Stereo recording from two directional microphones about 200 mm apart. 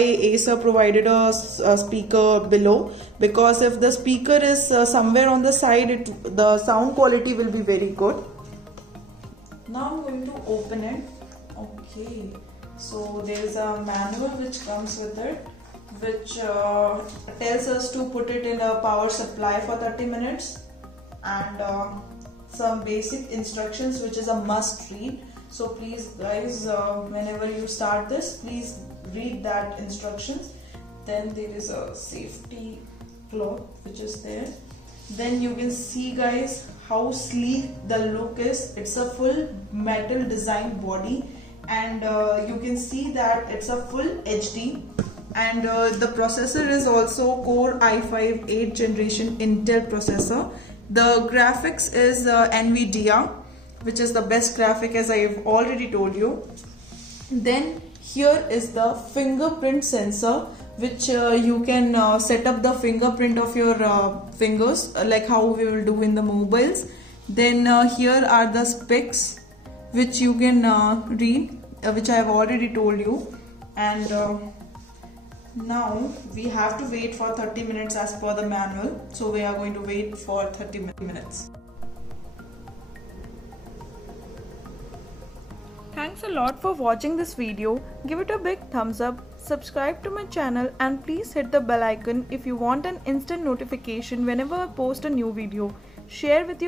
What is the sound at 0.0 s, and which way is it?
Speech, 35° right (ahead or behind).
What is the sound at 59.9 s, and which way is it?
Speech, 25° left (ahead or behind).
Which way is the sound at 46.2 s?
60° left (ahead or behind).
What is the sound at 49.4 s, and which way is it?
A woman's voice, 60° left (ahead or behind).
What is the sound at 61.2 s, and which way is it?
Speech, 40° left (ahead or behind).